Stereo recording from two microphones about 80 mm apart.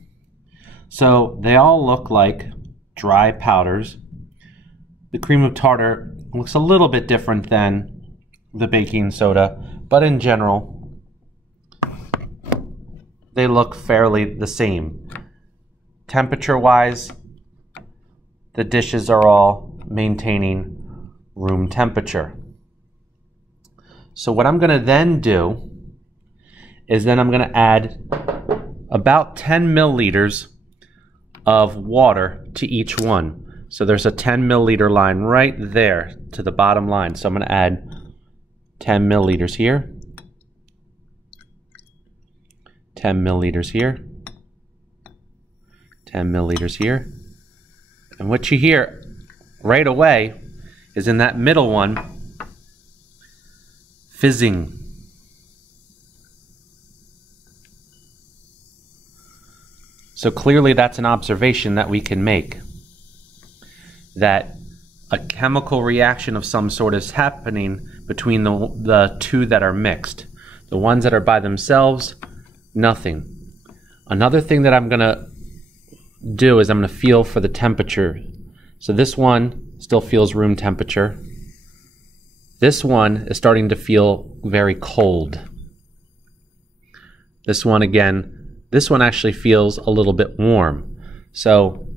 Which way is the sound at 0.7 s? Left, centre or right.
Centre.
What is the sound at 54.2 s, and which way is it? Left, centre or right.
Speech, centre.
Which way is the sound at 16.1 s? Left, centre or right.
Centre.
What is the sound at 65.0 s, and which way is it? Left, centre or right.
Speech, centre.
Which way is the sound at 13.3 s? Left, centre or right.
Centre.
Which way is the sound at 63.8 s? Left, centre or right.
Centre.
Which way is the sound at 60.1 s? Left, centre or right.
Centre.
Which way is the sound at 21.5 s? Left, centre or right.
Centre.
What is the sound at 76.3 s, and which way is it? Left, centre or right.
Speech, centre.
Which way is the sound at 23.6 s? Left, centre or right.
Centre.